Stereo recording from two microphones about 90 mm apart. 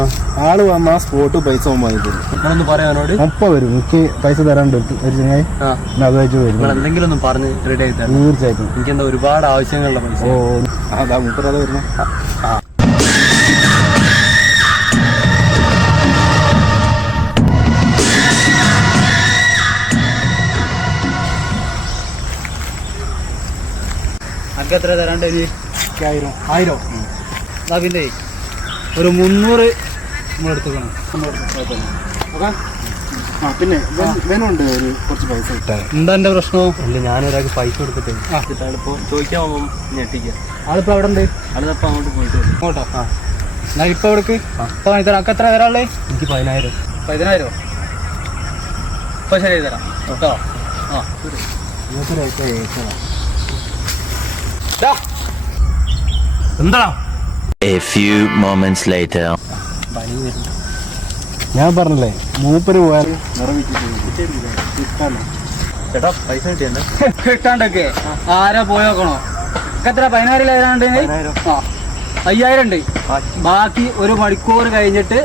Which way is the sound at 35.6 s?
30° right (ahead or behind).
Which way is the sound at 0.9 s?
40° right (ahead or behind).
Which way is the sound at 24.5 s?
30° right (ahead or behind).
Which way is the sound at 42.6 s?
35° right (ahead or behind).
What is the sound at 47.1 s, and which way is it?
Speech, 30° right (ahead or behind).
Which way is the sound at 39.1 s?
30° right (ahead or behind).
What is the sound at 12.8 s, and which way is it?
Music, centre (ahead or behind).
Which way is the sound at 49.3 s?
35° right (ahead or behind).